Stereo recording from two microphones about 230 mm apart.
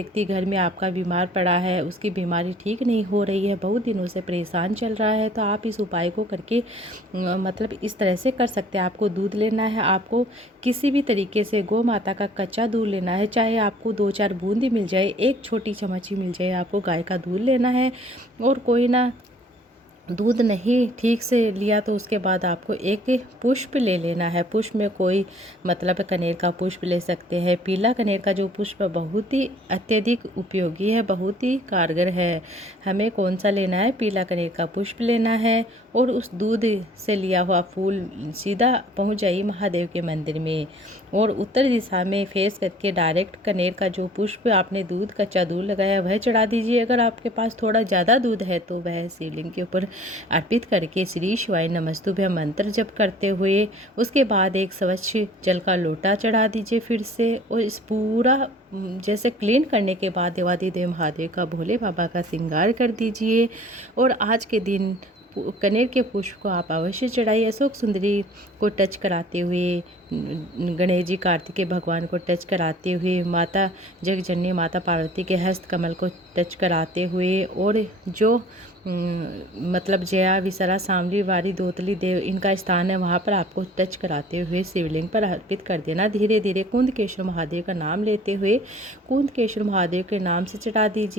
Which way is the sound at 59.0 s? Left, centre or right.
Right.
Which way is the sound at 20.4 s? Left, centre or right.
Right.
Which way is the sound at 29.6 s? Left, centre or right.
Right.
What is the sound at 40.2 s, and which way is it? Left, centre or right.
Speech, right.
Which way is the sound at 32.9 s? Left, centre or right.
Right.